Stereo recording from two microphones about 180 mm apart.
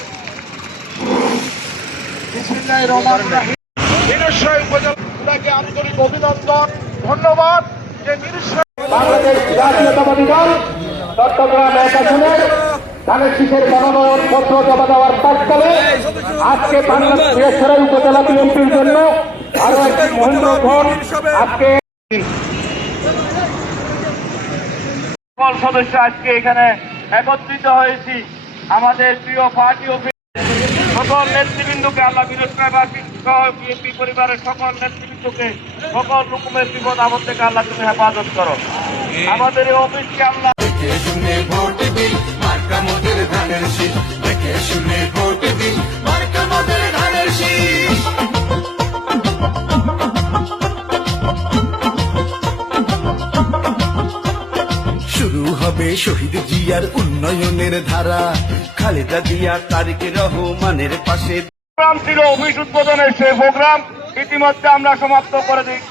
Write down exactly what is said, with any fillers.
আন্তরিক অভিনন্দন, ধন্যবাদ। বাংলাদেশ জাতীয়তাবাদী দল চট্টগ্রাম এক আসনের ধানের শীষের মনোনয়ন পত্র জমা দেওয়ার প্রাক্কালে আজকে বাংলাদেশ উপজেলা বিএনপির জন্য আরো একটি মহেন্দ্রক্ষণ আজকে সদস্য আজকে এখানে একত্রিত হয়েছি। আমাদের প্রিয় পার্টি অফিস সকল নেতৃবৃন্দকে আল্লাহ বিরোধী বিএনপি পরিবারের সকল নেতৃবৃন্দকে সকল রকমের বিপদ আপদ থেকে আল্লাহ তুমি হেফাজত করো। আমাদের এই অফিসকে আল্লাহ শুরু হবে শহীদ জিয়ার উন্নয়নের ধারা, খালেদা জিয়া তারেক রহমানের পাশে ছিল অফিস উদ্বোধনের সেই প্রোগ্রাম ইতিমধ্যে আমরা সমাপ্ত করে দিই।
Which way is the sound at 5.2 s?
45° left (ahead or behind).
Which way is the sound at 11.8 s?
20° left (ahead or behind).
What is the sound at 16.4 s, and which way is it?
A man's voice, 10° left (ahead or behind).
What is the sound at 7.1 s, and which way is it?
Speech, 15° left (ahead or behind).